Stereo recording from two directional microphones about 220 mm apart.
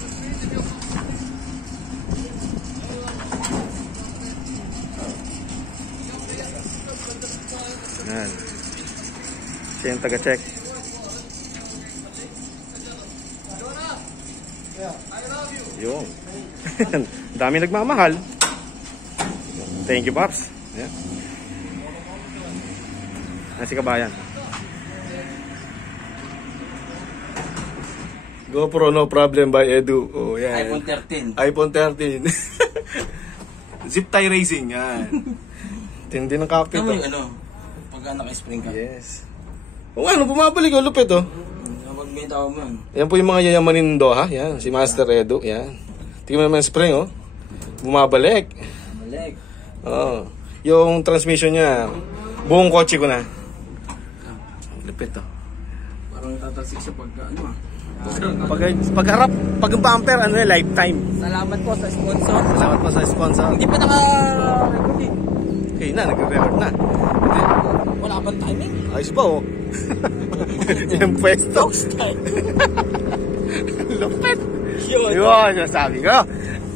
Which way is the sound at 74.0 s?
5° right (ahead or behind).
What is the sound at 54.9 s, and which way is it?
Speech, 25° left (ahead or behind).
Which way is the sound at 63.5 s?
20° right (ahead or behind).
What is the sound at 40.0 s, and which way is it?
A man's voice, 10° left (ahead or behind).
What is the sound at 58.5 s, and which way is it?
A man's voice, 10° right (ahead or behind).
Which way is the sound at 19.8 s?
10° right (ahead or behind).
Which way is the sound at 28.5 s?
5° right (ahead or behind).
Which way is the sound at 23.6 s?
10° right (ahead or behind).